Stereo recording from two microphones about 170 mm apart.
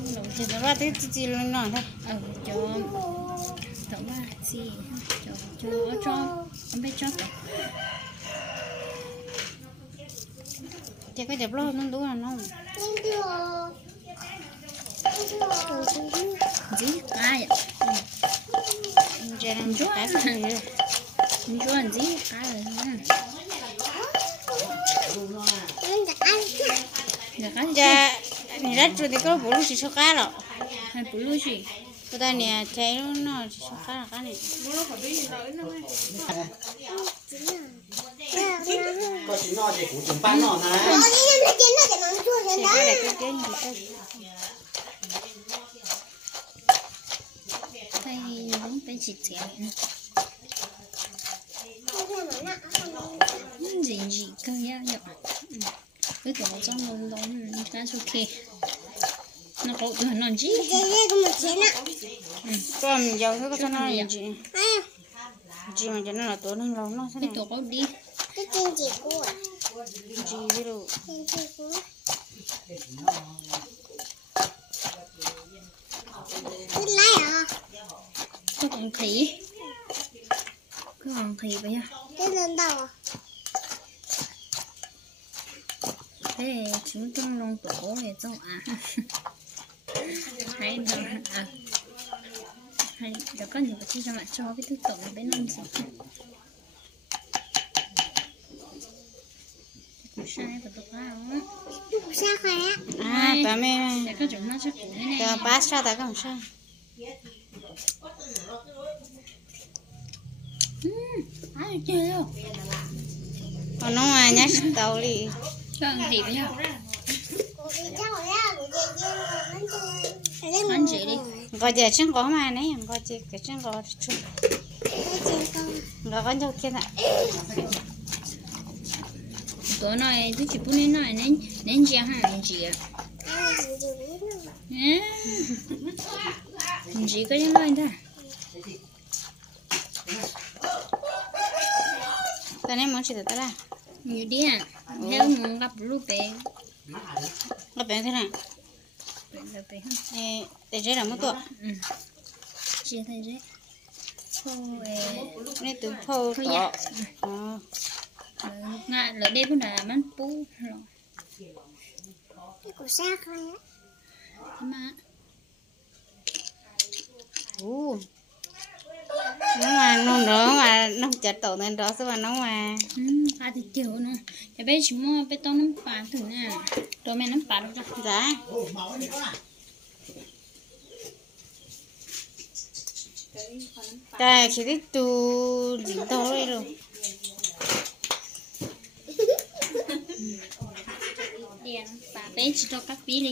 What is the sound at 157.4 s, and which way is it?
Speech, 10° left (ahead or behind).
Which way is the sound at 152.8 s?
90° right.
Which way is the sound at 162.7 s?
40° left (ahead or behind).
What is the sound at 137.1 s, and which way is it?
A woman's voice, 80° right.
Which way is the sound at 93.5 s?
90° right.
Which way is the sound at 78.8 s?
70° right (ahead or behind).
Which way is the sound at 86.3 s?
90° right.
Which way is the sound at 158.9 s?
80° right.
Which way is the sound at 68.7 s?
30° left (ahead or behind).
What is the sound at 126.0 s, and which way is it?
Speech, 10° left (ahead or behind).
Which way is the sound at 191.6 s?
10° right (ahead or behind).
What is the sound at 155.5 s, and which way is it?
A woman's voice, 5° left (ahead or behind).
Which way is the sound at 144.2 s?
80° right.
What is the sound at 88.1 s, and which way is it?
Speech, 90° right.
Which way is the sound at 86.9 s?
80° right.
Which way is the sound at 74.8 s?
20° right (ahead or behind).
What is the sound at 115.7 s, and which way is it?
A woman's voice, 70° right (ahead or behind).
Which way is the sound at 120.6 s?
85° right.